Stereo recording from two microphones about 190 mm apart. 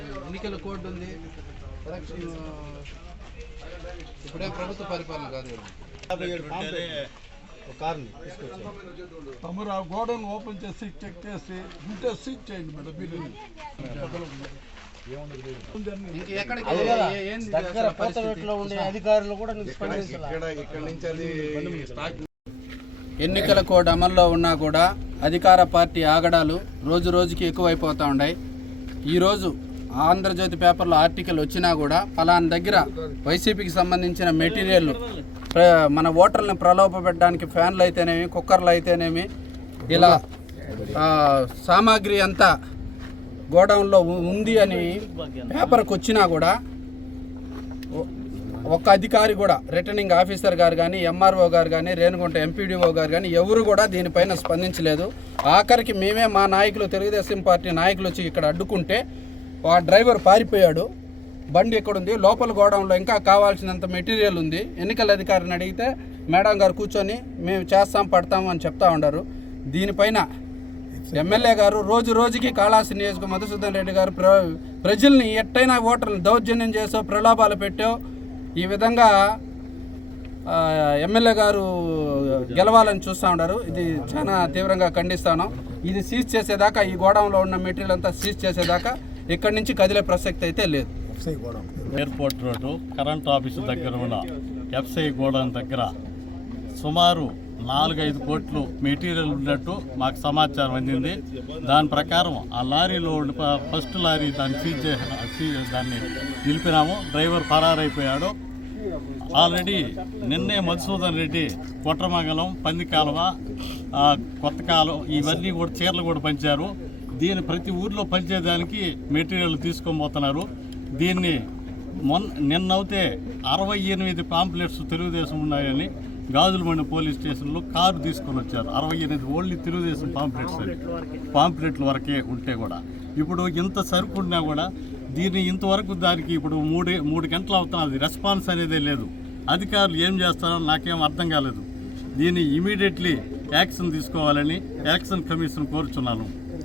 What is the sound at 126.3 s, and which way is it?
A man's voice, 10° left (ahead or behind).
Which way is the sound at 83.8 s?
10° left (ahead or behind).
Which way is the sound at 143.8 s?
10° left (ahead or behind).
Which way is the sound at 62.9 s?
10° left (ahead or behind).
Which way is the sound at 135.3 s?
10° left (ahead or behind).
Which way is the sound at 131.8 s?
5° left (ahead or behind).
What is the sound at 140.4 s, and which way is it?
A man's voice, 10° left (ahead or behind).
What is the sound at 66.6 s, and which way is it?
A man's voice, 35° left (ahead or behind).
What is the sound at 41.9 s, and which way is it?
A man's voice, centre (ahead or behind).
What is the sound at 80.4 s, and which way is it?
A man's voice, 5° left (ahead or behind).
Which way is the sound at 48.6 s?
15° left (ahead or behind).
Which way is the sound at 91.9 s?
5° left (ahead or behind).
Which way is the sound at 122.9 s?
10° left (ahead or behind).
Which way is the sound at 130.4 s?
60° left (ahead or behind).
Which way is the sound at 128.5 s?
10° left (ahead or behind).